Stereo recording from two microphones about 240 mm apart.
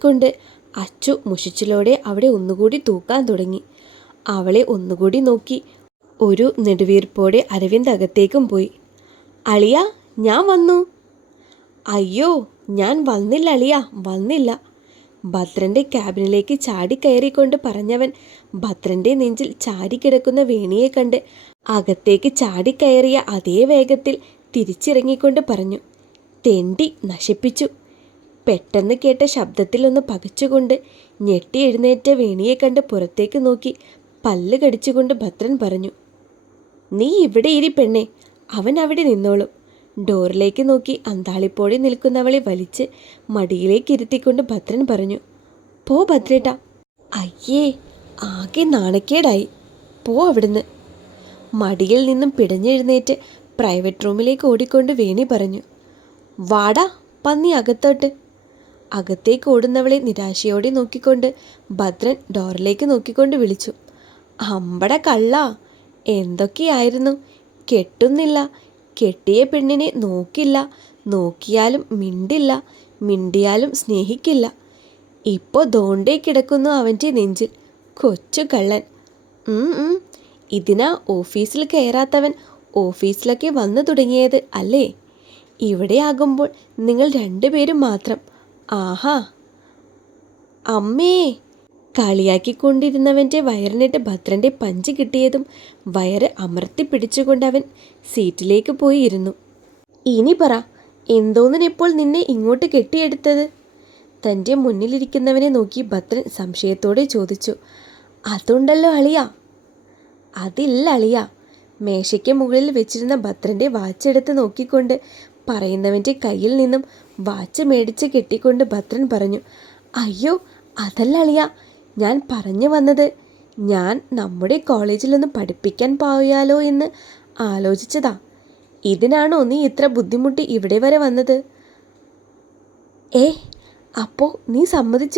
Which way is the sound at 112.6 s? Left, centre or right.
Centre.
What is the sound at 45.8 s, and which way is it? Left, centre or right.
A woman's voice, right.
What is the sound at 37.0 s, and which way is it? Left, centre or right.
Speech, right.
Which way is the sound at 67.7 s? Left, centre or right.
Centre.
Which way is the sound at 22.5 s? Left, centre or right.
Right.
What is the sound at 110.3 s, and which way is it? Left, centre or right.
A woman's voice, centre.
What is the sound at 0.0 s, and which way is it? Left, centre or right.
A woman's voice, right.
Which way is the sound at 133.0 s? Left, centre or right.
Centre.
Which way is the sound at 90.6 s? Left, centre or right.
Centre.